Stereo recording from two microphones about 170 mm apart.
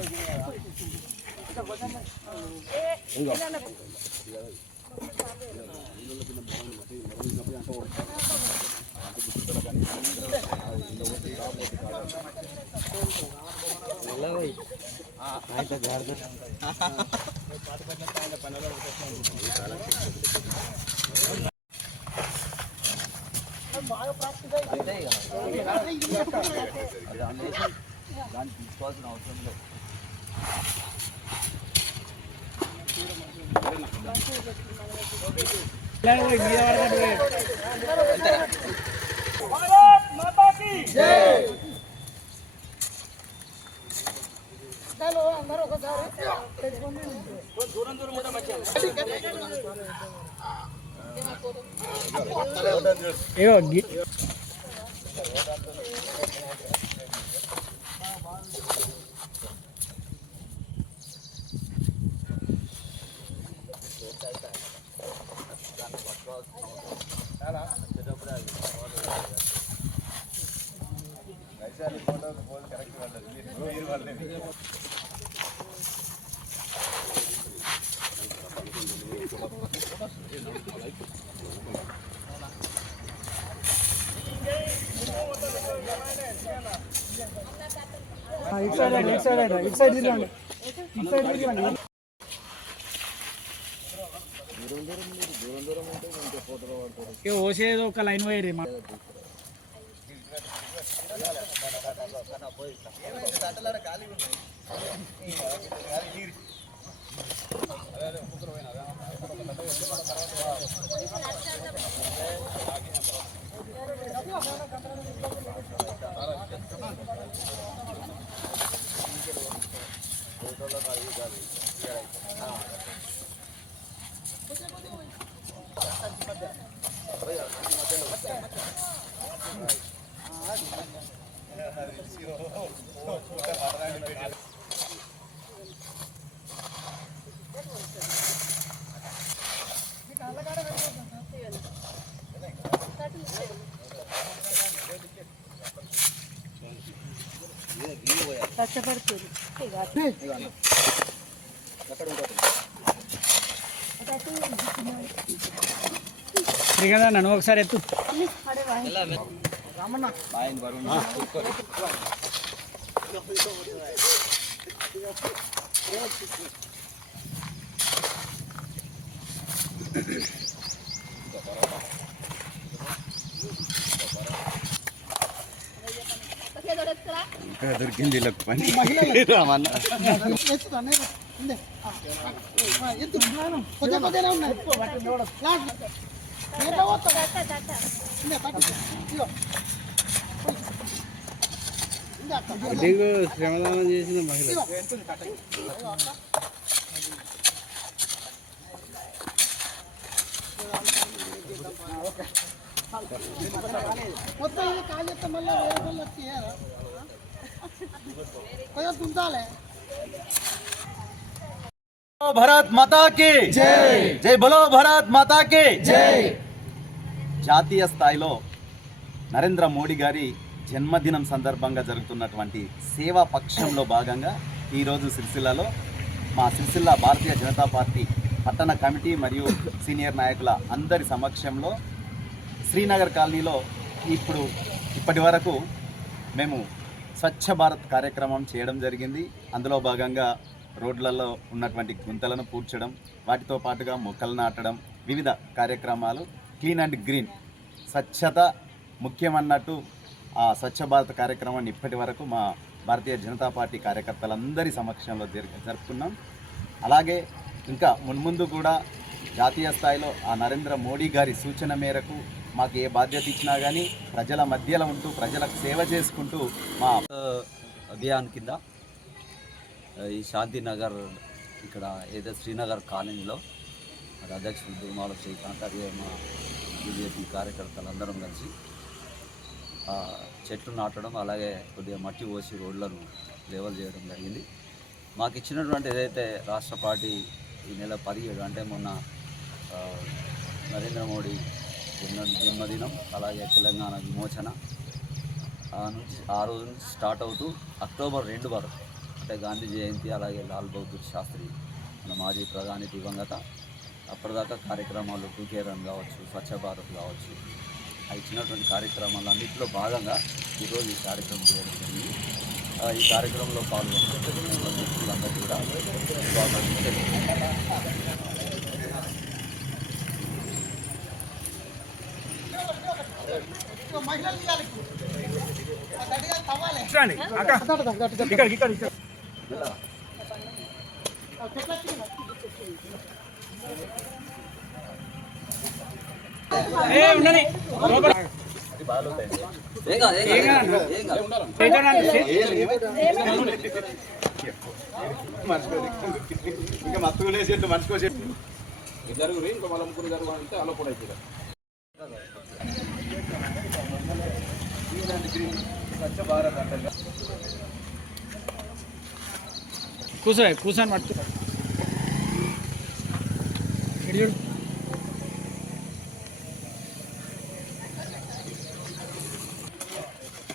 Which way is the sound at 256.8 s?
10° right (ahead or behind).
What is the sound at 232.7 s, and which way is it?
Speech, 10° right (ahead or behind).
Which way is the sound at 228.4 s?
10° right (ahead or behind).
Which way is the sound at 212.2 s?
5° right (ahead or behind).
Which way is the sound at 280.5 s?
Centre (ahead or behind).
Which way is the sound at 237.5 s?
10° right (ahead or behind).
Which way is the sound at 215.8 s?
40° right (ahead or behind).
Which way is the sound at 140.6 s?
Centre (ahead or behind).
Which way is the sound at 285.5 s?
5° right (ahead or behind).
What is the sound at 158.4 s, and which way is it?
Chop, 55° right (ahead or behind).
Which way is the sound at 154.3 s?
Centre (ahead or behind).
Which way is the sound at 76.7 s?
5° right (ahead or behind).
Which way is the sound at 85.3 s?
20° right (ahead or behind).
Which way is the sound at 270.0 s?
5° right (ahead or behind).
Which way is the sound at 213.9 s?
10° right (ahead or behind).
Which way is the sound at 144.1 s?
Centre (ahead or behind).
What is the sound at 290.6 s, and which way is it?
Speech, 55° right (ahead or behind).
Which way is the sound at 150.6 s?
5° left (ahead or behind).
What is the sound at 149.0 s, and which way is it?
Speech, 5° right (ahead or behind).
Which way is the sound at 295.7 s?
5° right (ahead or behind).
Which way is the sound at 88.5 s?
25° left (ahead or behind).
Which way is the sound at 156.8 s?
45° left (ahead or behind).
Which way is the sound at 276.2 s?
65° right (ahead or behind).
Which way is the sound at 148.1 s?
15° right (ahead or behind).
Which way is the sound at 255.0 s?
10° right (ahead or behind).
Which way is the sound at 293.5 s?
50° right (ahead or behind).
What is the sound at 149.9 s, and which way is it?
Speech, 15° right (ahead or behind).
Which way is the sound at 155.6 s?
5° left (ahead or behind).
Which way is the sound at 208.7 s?
15° right (ahead or behind).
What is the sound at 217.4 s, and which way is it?
Speech, 10° right (ahead or behind).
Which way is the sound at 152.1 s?
Centre (ahead or behind).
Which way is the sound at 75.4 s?
40° left (ahead or behind).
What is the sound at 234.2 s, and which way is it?
Speech, 75° right (ahead or behind).